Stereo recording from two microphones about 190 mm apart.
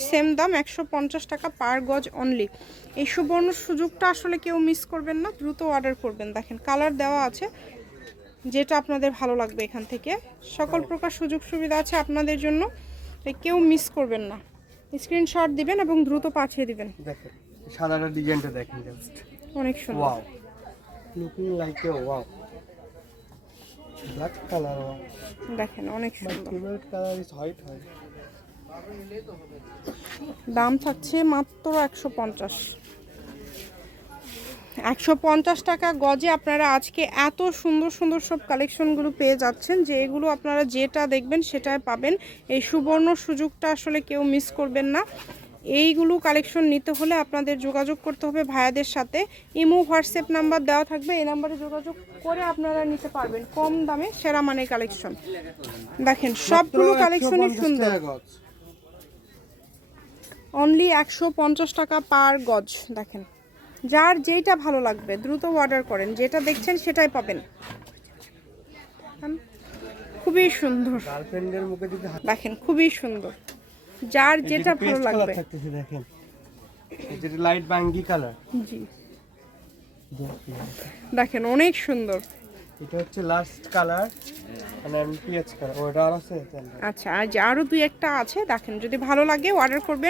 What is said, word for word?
Same দাম একশো পঞ্চাশ টাকা পার গজ অনলি। এই সুবর্ণ সুযোগটা আসলে কেউ মিস করবেন না, দ্রুত অর্ডার করবেন। দেখেন কালার দেওয়া আছে, যেটা আপনাদের ভালো লাগবে এখান থেকে সকল প্রকার সুযোগ সুবিধা আছে আপনাদের জন্য, তাই কেউ মিস করবেন না। স্ক্রিনশট দিবেন এবং দ্রুত পাঠিয়ে দিবেন। দেখেন সাদাটা ডিজাইনটা দেখেন, জাস্ট অনেক সুন্দর, wow looking like a wow black colour. দেখেন অনেক সুন্দর, ফেভারিট কালার ইজ হোয়াইট। হয় দাম থাকছে মাত্র একশো পঞ্চাশ একশো পঞ্চাশ টাকা গজে আপনারা আজকে এত সুন্দর সুন্দর সব কালেকশনগুলো পেয়ে যাচ্ছেন, যে এগুলো আপনারা যেটা দেখবেন সেটাই পাবেন। এই সুবর্ণ সুযোগটা আসলে কেউ মিস করবেন না। এইগুলো কালেকশন নিতে হলে আপনাদের যোগাযোগ করতে হবে ভাইয়াদের সাথে। ইমো হোয়াটসঅ্যাপ নাম্বার দেওয়া থাকবে, এই নাম্বারে যোগাযোগ করে আপনারা নিতে পারবেন কম দামে সেরা মানের কালেকশন। দেখেন সবগুলো কালেকশনই সুন্দর, অনলি একশো পঞ্চাশ টাকা পার গজ। দেখেন যার যেটা ভালো লাগবে দ্রুত অর্ডার করেন, যেটা দেখছেন সেটাই পাবেন। খুবই সুন্দর, দেখেন খুবই সুন্দর, যার যেটা ভালো লাগবে। দেখেন এটা লাইট বাঙ্গি কালার, জি দেখেন অনেক সুন্দর। এটা হচ্ছে লাস্ট কালার, মানে পিএইচ কালার। ওটা আর আছে? আচ্ছা, আর আরো দুই একটা আছে, দেখেন যদি ভালো লাগে অর্ডার করবেন।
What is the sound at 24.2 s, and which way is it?
A woman's voice, 15° left (ahead or behind).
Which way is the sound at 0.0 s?
5° left (ahead or behind).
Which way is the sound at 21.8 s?
15° left (ahead or behind).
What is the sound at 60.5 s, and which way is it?
Speech, 15° left (ahead or behind).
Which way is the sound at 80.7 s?
5° left (ahead or behind).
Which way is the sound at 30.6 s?
20° left (ahead or behind).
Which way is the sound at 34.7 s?
5° left (ahead or behind).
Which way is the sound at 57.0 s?
15° left (ahead or behind).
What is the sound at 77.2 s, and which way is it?
Speech, 20° left (ahead or behind).